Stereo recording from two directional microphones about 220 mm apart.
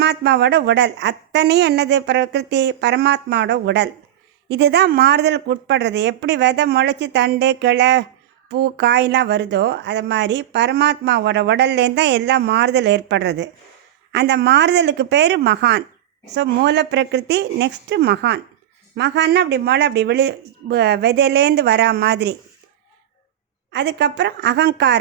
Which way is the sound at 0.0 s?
50° right (ahead or behind).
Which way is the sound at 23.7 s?
50° right (ahead or behind).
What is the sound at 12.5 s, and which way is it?
Speech, 50° right (ahead or behind).